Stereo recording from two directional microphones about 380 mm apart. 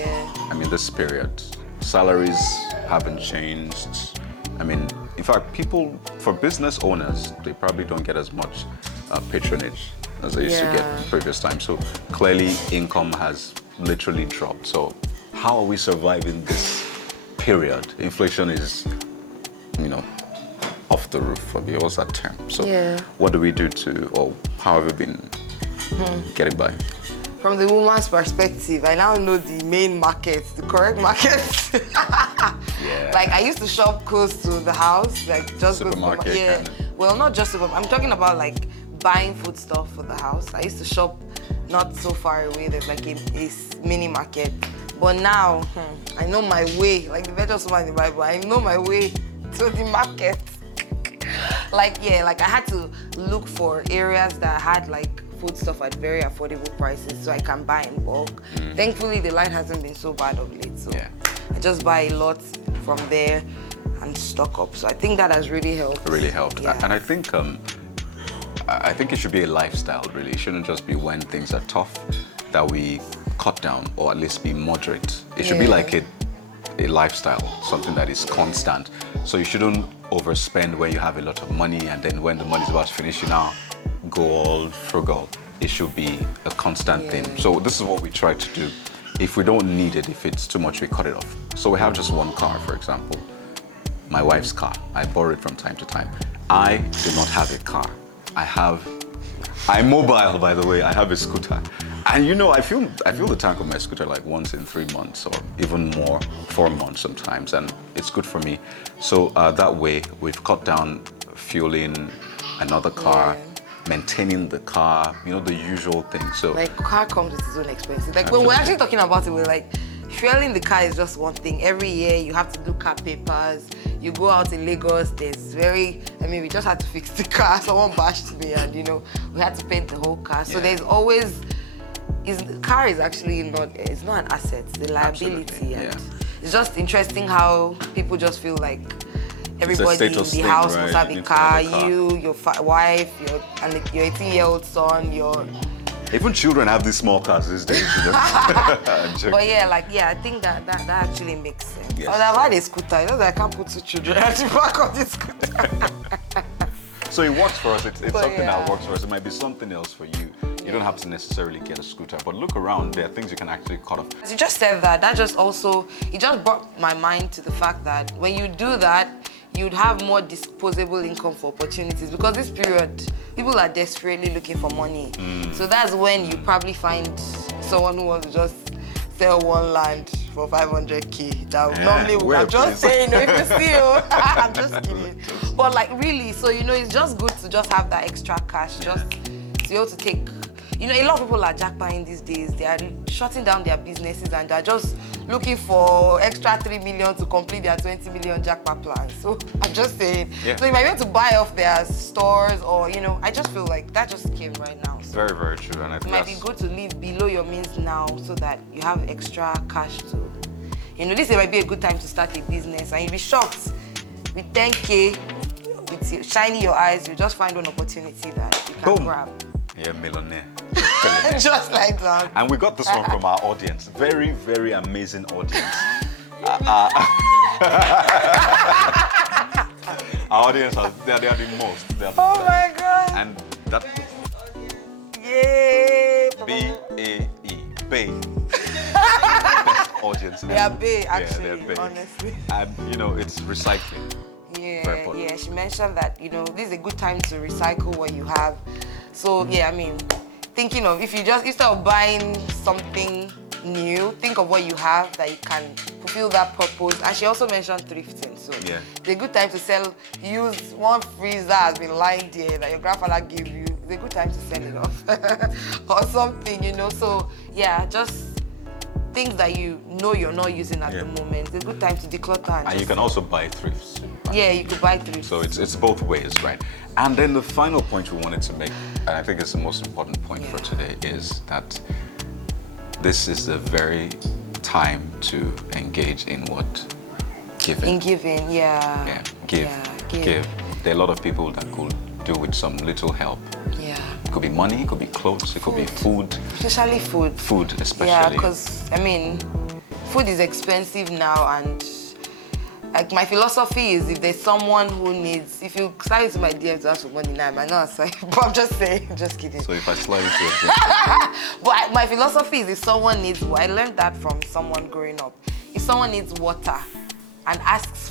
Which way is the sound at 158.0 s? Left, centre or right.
Left.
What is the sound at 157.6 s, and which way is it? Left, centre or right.
Speech, left.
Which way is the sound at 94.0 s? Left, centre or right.
Left.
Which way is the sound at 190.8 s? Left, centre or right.
Right.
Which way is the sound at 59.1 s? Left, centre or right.
Right.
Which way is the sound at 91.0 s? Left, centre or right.
Left.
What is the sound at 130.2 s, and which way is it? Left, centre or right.
Speech, right.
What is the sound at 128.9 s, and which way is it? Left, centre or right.
Speech, right.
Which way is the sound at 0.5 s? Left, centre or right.
Left.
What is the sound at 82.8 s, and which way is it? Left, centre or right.
Speech, left.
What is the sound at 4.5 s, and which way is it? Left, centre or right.
Music, left.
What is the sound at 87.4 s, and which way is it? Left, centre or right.
Speech, left.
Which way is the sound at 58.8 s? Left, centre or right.
Right.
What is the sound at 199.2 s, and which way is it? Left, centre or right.
Speech, right.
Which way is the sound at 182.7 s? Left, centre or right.
Left.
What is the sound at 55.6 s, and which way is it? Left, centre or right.
Speech, right.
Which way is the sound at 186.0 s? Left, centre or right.
Right.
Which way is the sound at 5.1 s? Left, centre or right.
Left.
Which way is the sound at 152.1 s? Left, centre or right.
Right.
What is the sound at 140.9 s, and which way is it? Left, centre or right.
Speech, right.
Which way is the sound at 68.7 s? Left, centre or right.
Left.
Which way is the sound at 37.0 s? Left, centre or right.
Right.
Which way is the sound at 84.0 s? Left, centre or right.
Left.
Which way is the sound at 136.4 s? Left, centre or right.
Right.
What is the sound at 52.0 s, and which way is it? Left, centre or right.
Speech, right.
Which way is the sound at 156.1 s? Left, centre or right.
Right.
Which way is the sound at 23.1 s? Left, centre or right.
Left.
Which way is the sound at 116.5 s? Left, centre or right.
Right.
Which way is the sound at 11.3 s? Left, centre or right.
Left.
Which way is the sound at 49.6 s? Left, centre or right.
Right.